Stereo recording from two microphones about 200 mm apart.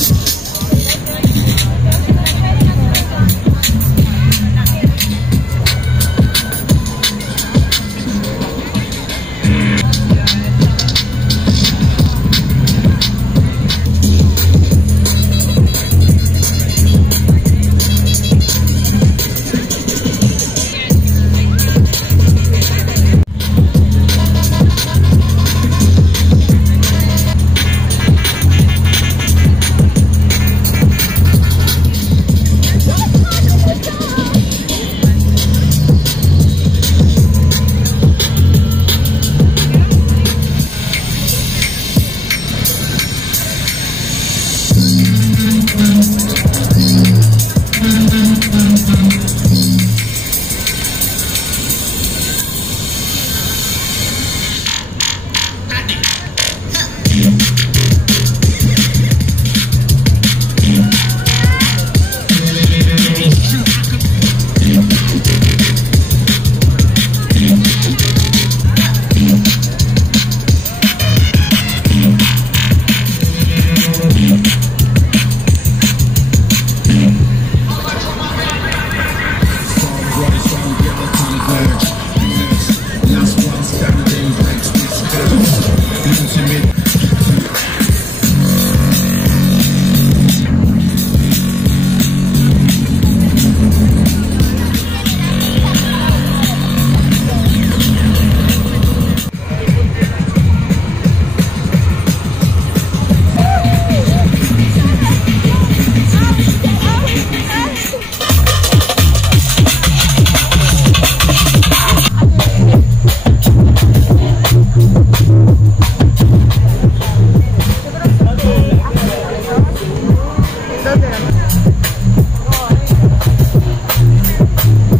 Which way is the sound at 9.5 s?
5° left (ahead or behind).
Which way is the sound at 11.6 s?
Centre (ahead or behind).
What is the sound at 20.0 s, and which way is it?
Music, 5° left (ahead or behind).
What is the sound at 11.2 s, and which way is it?
Music, 25° left (ahead or behind).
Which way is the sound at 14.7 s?
10° right (ahead or behind).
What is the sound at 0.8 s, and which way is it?
Music, 65° right (ahead or behind).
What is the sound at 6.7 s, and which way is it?
Music, 5° left (ahead or behind).